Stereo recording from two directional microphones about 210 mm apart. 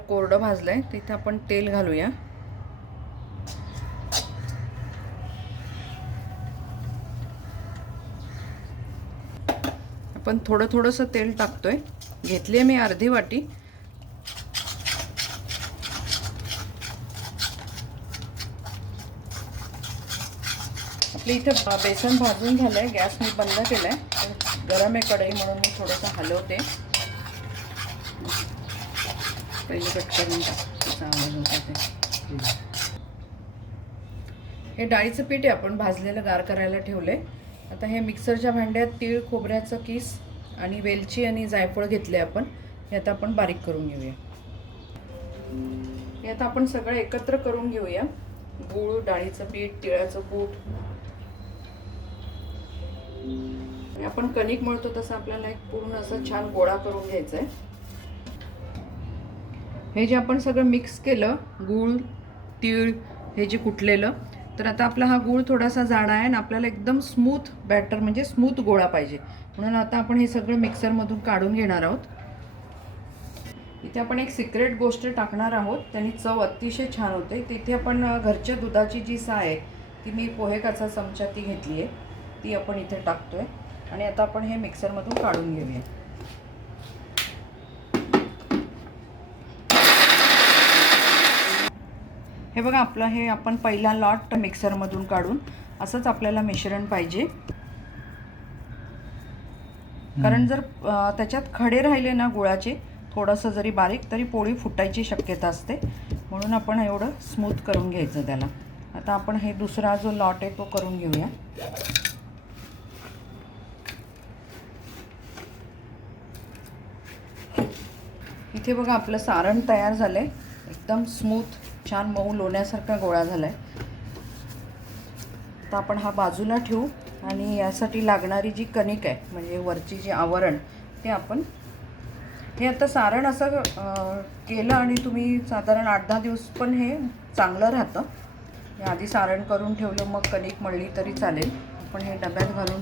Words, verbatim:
कोरडं भाजलं आहे, तिथे आपण तेल घालूया. आपण थोडं थोडंसं तेल टाकतोय. घेतली आहे मी अर्धी वाटी. आपली इथे बेसन भाजून झालं आहे. गॅस मी बंद केला आहे. गरम आहे कढई म्हणून मी थोडंसं हलवते. पहिले कट करून टाकायचा आवाज होता ते. हे डाळीचं पीठ आहे, आपण भाजलेलं गार करायला ठेवले. आता हे मिक्सरच्या भांड्यात तीळ, खोबऱ्याचं किस आणि वेलची आणि जायफळ घेतले आपण. हे आता आपण बारीक करून घेऊया. हे आता आपण सगळं एकत्र करून घेऊया. गूळ, डाळीचं पीठ, तिळाचं कूट. आपण कणिक मळतो तसं आपल्याला एक पूर्ण असं छान गोळा करून घ्यायचा आहे. हे जे आपण सगळं मिक्स केलं, गूळ, तीळ, हे जे कुटलेलं, तर आता आपला हा गूळ थोडासा जाडा आहे आणि आपल्याला एकदम स्मूथ बॅटर म्हणजे स्मूथ गोळा पाहिजे. म्हणून आता आपण हे सगळं मिक्सरमधून काढून घेणार आहोत. इथे आपण एक सिक्रेट गोष्ट टाकणार आहोत, त्यांनी चव अतिशय छान होते. तिथे आपण घरच्या दुधाची जी साय आहे ती मी पोहे काचा चमचा ती घेतली आहे, ती आपण इथे टाकतोय. आणि आता आपण हे मिक्सरमधून काढून घेऊया. हे बघा, आपलं हे आपण पहिला लॉट मिक्सरमधून काढून असंच आपल्याला मिश्रण पाहिजे. कारण जर त्याच्यात खडे राहिले ना गुळाचे थोडंसं जरी बारीक, तरी पोळी फुटायची शक्यता असते. म्हणून आपण एवढं स्मूथ करून घ्यायचं त्याला. आता आपण हे दुसरा जो लॉट आहे तो करून घेऊया. इथे बघा आपलं सारण तयार झालं आहे. एकदम स्मूथ, छान मऊ लोण्यासारखा गोळा झाला आहे. तर आपण हा बाजूला ठेवू आणि यासाठी लागणारी जी कणिक आहे म्हणजे वरची जी आवरण ते आपण हे आता सारण असं केलं आणि तुम्ही साधारण आठ दहा दिवस पण हे चांगलं राहतं. आधी सारण करून ठेवलं मग कणिक मळली तरी चालेल. आपण हे डब्यात घालून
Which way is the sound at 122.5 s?
Centre (ahead or behind).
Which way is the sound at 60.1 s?
30° right (ahead or behind).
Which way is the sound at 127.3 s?
5° left (ahead or behind).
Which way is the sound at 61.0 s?
50° right (ahead or behind).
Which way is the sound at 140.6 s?
10° right (ahead or behind).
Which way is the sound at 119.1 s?
Centre (ahead or behind).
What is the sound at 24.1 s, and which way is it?
Filing, 5° left (ahead or behind).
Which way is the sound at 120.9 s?
5° right (ahead or behind).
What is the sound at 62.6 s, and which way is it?
A woman's voice, 55° right (ahead or behind).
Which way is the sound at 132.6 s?
15° right (ahead or behind).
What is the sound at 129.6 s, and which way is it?
A woman's voice, 10° right (ahead or behind).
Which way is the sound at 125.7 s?
10° right (ahead or behind).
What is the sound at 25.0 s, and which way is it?
Cutlery, 5° left (ahead or behind).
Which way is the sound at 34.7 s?
50° right (ahead or behind).